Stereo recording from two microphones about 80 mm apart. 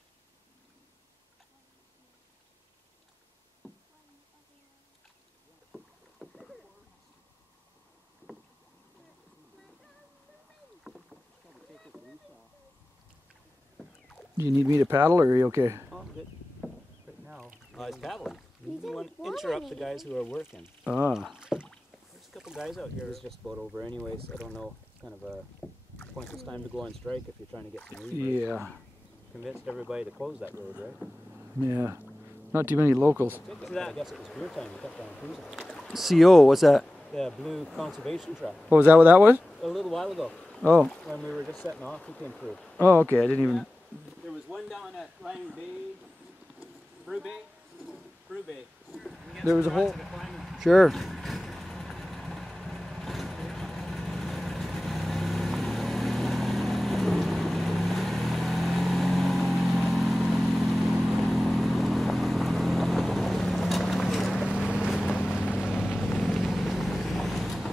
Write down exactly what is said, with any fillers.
Do you need me to paddle, or are you okay? Oh, good. Right now. Oh, he's paddling. You want to interrupt the guys who are working. Ah. There's a couple guys out here. It's just about over anyways. I don't know. It's kind of a pointless time to go on strike if you're trying to get some reverse. Yeah. Convinced everybody to close that road, right? Yeah. Not too many locals. To that, I guess it was beer time. We kept on cruising. C O, what's that? The blue conservation truck. Oh, was that what that was? A little while ago. Oh. When we were just setting off, we came through. Oh, okay. I didn't even... Yeah. There was one down at Ryan Bay, Brew Bay, Brew Bay. There was a whole, sure.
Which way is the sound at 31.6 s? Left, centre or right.
Right.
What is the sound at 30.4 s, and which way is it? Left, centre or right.
Speech, right.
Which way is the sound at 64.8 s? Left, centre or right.
Centre.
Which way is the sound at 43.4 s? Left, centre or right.
Centre.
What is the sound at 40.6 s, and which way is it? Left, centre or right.
Speech, centre.